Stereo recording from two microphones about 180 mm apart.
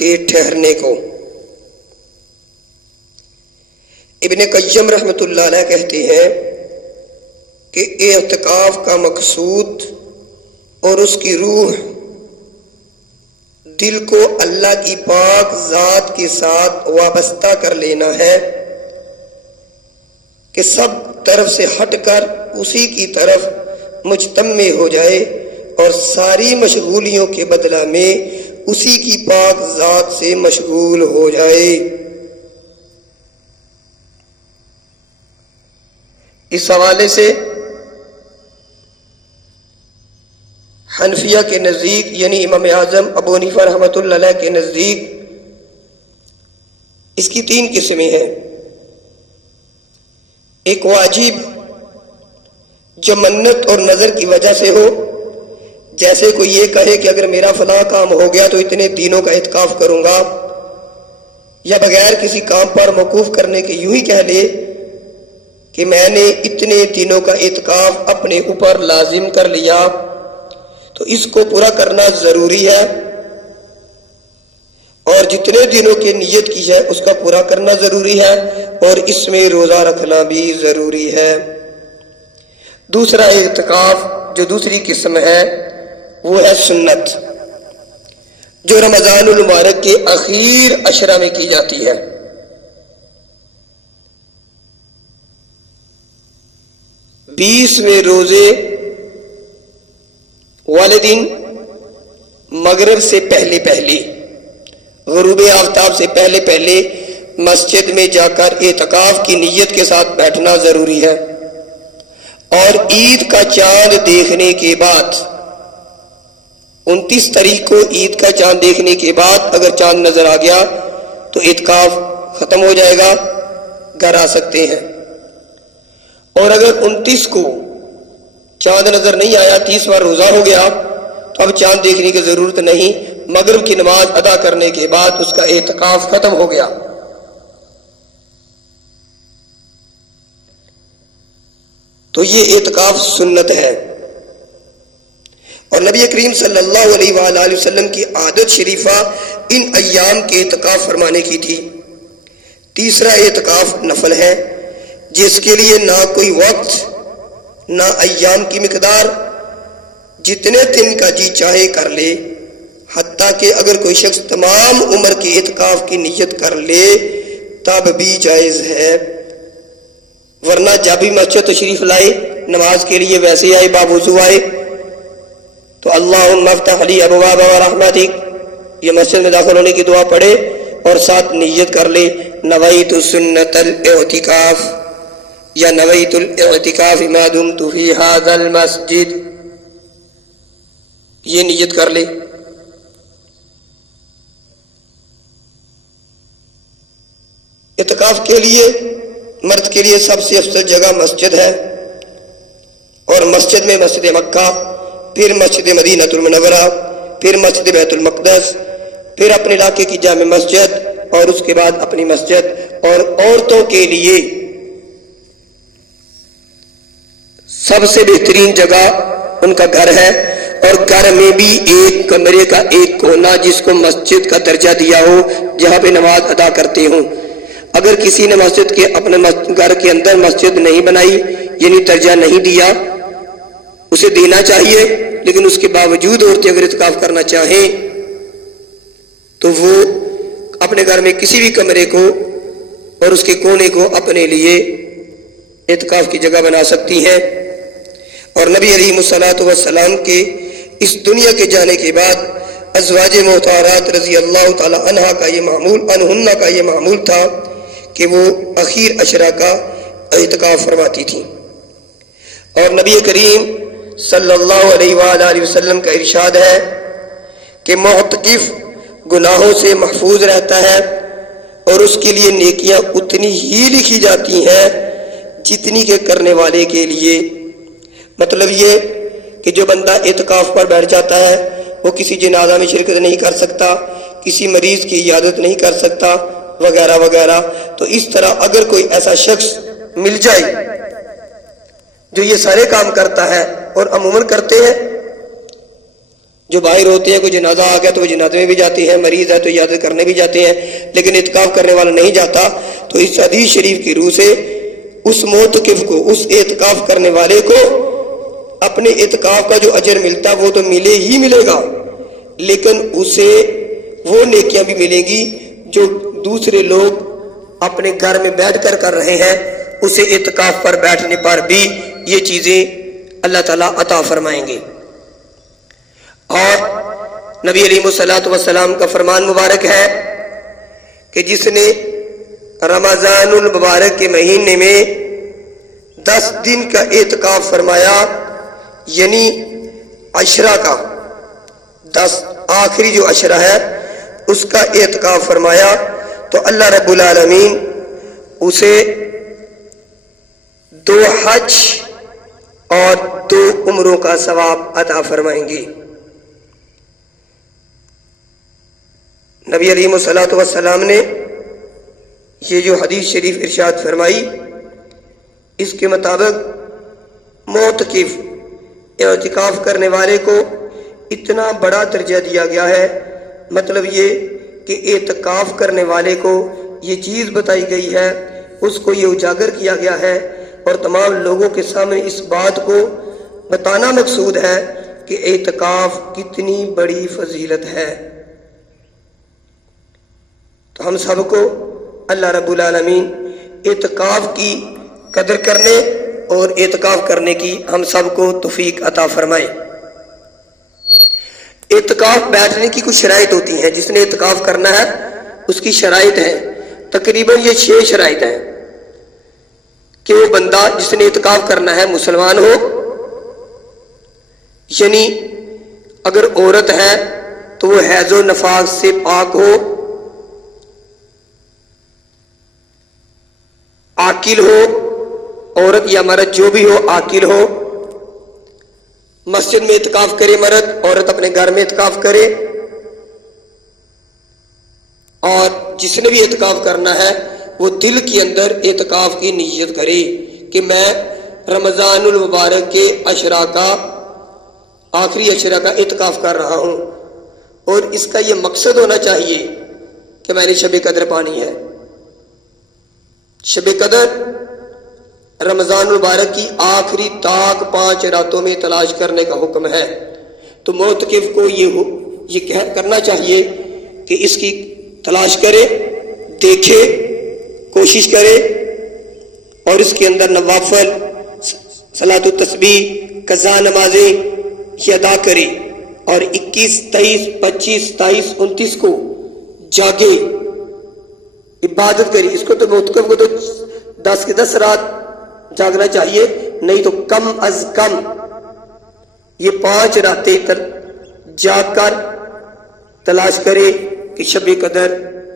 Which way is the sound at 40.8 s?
25° right (ahead or behind).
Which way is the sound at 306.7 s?
40° right (ahead or behind).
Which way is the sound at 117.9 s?
45° right (ahead or behind).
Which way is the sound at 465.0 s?
35° right (ahead or behind).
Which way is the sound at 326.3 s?
Centre (ahead or behind).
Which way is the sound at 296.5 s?
40° right (ahead or behind).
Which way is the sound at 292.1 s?
25° right (ahead or behind).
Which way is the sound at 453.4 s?
25° right (ahead or behind).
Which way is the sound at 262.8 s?
40° right (ahead or behind).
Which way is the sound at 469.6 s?
45° right (ahead or behind).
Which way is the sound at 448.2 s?
25° right (ahead or behind).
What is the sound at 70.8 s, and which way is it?
A man's voice, 35° right (ahead or behind).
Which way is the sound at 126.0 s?
40° right (ahead or behind).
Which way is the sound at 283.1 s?
45° right (ahead or behind).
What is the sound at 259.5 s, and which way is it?
A man's voice, 60° right (ahead or behind).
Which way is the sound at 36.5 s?
25° right (ahead or behind).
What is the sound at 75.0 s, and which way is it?
A man's voice, 40° right (ahead or behind).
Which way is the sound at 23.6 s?
50° right (ahead or behind).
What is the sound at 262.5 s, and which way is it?
A man's voice, 60° right (ahead or behind).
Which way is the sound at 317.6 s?
20° right (ahead or behind).